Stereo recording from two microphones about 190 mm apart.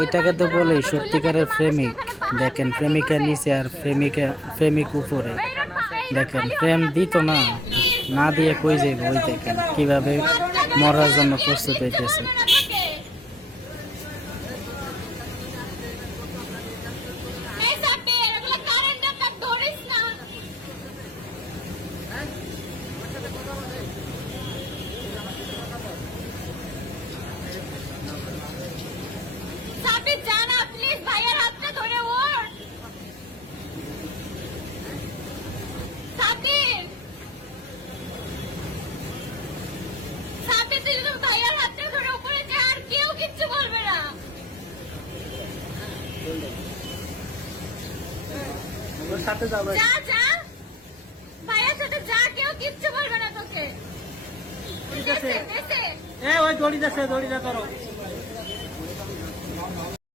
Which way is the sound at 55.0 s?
20° right (ahead or behind).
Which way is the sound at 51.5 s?
20° right (ahead or behind).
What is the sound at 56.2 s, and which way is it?
A man's voice, centre (ahead or behind).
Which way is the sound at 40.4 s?
20° right (ahead or behind).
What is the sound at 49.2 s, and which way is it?
Speech, 15° right (ahead or behind).